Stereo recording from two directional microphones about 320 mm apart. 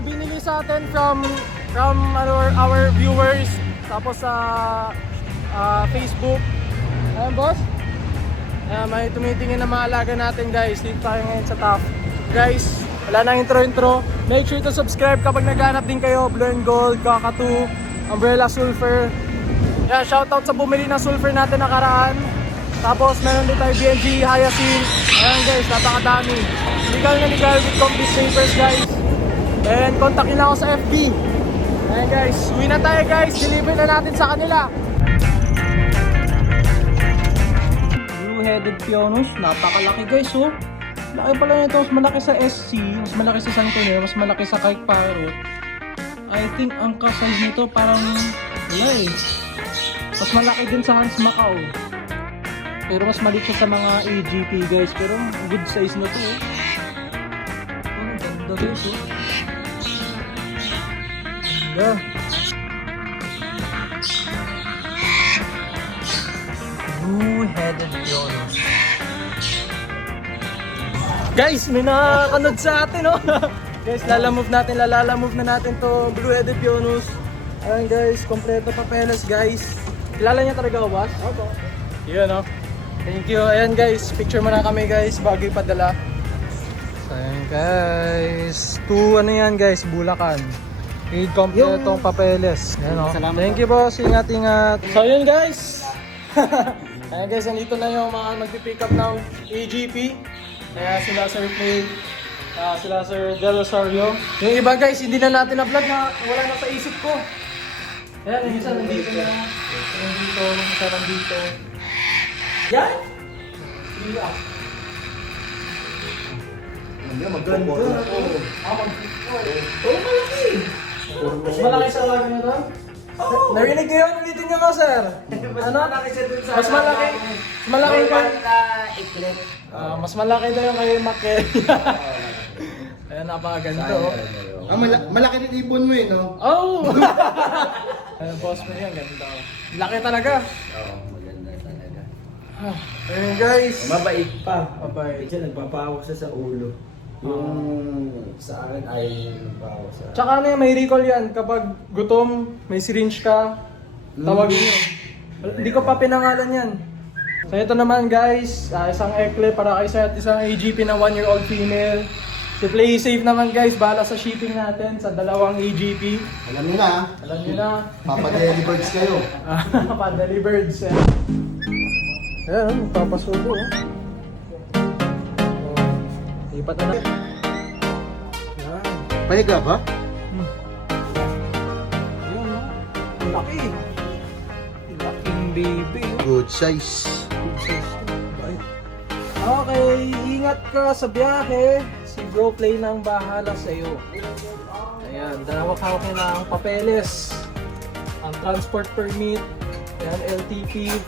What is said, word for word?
Binili sa atin from from our, our viewers, tapos sa uh, uh, Facebook. Ayan boss. Ayan, may tumitingin na mga alaga natin guys. Dito tayo ngayon sa top. Guys, wala nang intro-intro. Make sure to subscribe kapag naghanap din kayo. Blue and Gold, Kakatu, Umbrella Sulfur. Ayan, shoutout sa bumili ng sulfur natin nakaraan. Tapos meron din tayo B N G, Hyacinth. Ayan guys, napakadami. Legal na legal with complete papers guys. And kontakin na ako sa F B. Ayan guys, uwi na tayo guys. Deliver na natin sa kanila. Blue-headed Pionus, napakalaki guys oh. Laki pala nito, mas malaki sa S C, mas malaki sa Santonio, mas malaki sa Kite Parrot. I think ang ka-size nito parang wala eh. Mas malaki din sa Hans Macau. Pero mas maliit siya sa mga A G P guys. Pero good size na to eh. Oh, ganda guys oh. Ganda. Blue-headed Pionus. Guys, may nakakanod sa atin oh. Guys, lalamove natin, lalalamove na natin to Blue-headed Pionus. Ayan guys, kompleto papeles guys. Kilala niya talaga ako, boss? Opo. Yun oh. Thank you. Ayan guys, picture muna kami guys bago ipadala. So ayan guys, two ano yan guys, Bulacan. Aid kompletong papeles. Ayan oh. Thank you boss, ingat ingat. So ayan guys. Ayan guys, nandito na yung mga magpipick up ng A G P. Kaya sila Sir Play, uh, sila Sir Del Rosario. Yung iba guys, hindi na natin na-vlog na wala na sa isip ko. Ayan, yung isa nandito na. Nandito, yung isa nandito. Yan! Yeah. Maganda. Ah, mag-four. Oh, malaki! Mas malaki sa lagi nyo to? Oo! Narinig kayo? Nalitin nyo mo, sir? Mas malaki siya dun sa... Mas malaki? Mas malaki ka? Uh, mas malaki daw yung kayo Mackay. Ayan, napakaganda oh. Ah, mala- malaki din ibon mo eh, no? Oh! Ayan, boss mo yan, ganda. Laki talaga. Oo, maganda talaga. Ah, ayan guys. Mabait pa. Mabait. Diyan, nagpapawak siya sa ulo. Yung sa akin ay nagpapawak sa... Tsaka ano yan, may recall yan. Kapag gutom, may syringe ka, tawagin nyo. Hindi ko pa pinangalan yan. So ito naman guys, uh, isang Ekle para kay Seth, isang A G P na one year old female. Si Play Safe naman guys, bahala sa shipping natin sa dalawang A G P. Alam niyo na. Alam niyo na. Papa-delibirds kayo. Papa-delibirds. Eh. Ayan, papasuko. Oh. Lipat na na. Ayan. Pahiga ba? Hmm. Ayan o. Laki. Laking baby. Good size. Good size. Bye. Okay, ingat ka sa biyahe. Si Bro Play nang bahala sa'yo. Ayan, dalawak hawak na ang papeles. Ang transport permit. Ayan, L T P.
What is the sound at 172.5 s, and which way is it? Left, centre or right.
Speech, centre.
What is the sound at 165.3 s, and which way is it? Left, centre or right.
Speech, centre.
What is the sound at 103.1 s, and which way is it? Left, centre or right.
Speech, centre.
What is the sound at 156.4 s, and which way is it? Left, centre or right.
Speech, centre.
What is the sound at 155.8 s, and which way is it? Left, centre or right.
A man's voice, centre.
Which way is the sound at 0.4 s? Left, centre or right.
Centre.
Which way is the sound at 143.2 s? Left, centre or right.
Centre.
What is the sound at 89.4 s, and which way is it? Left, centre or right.
Speech, centre.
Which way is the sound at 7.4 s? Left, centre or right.
Centre.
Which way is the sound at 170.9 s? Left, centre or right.
Centre.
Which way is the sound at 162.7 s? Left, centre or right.
Centre.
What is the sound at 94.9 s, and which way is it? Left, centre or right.
Speech, centre.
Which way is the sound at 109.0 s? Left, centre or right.
Centre.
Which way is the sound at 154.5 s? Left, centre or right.
Centre.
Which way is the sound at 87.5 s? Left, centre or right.
Centre.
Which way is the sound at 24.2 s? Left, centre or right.
Centre.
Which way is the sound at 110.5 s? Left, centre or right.
Centre.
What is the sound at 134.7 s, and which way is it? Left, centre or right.
A man's voice, right.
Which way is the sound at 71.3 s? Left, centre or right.
Centre.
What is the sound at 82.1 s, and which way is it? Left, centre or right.
Speech, centre.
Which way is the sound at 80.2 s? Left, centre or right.
Centre.